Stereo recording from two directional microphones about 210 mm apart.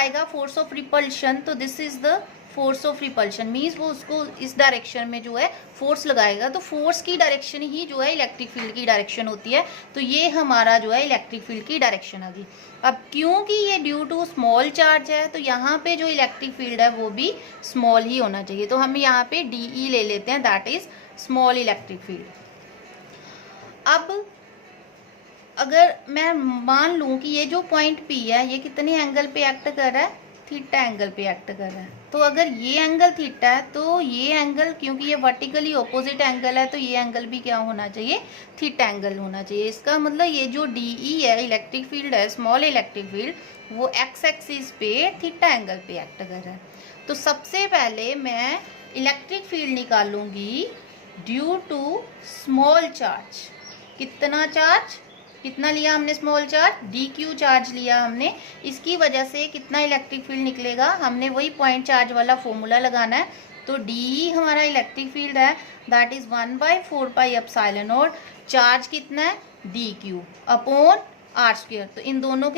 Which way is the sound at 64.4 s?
55° left (ahead or behind).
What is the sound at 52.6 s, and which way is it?
A woman's voice, 50° left (ahead or behind).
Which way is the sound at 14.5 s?
50° left (ahead or behind).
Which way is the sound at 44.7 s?
50° left (ahead or behind).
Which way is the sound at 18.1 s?
45° left (ahead or behind).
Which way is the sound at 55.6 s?
50° left (ahead or behind).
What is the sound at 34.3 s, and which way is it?
A woman's voice, 50° left (ahead or behind).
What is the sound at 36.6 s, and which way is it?
A woman's voice, 50° left (ahead or behind).